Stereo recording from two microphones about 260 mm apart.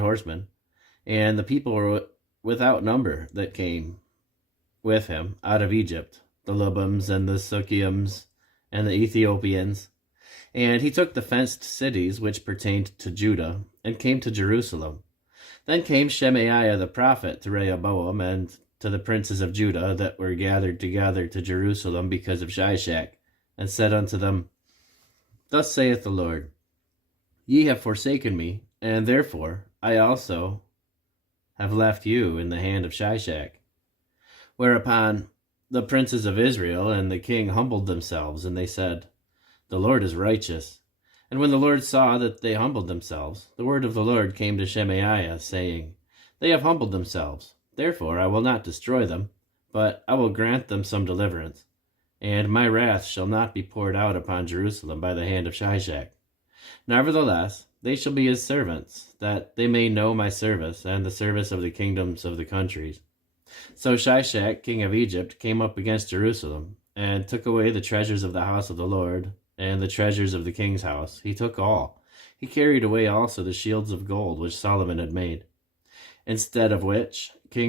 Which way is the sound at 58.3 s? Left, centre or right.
Right.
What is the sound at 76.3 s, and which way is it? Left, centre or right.
Speech, right.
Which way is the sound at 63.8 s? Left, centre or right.
Right.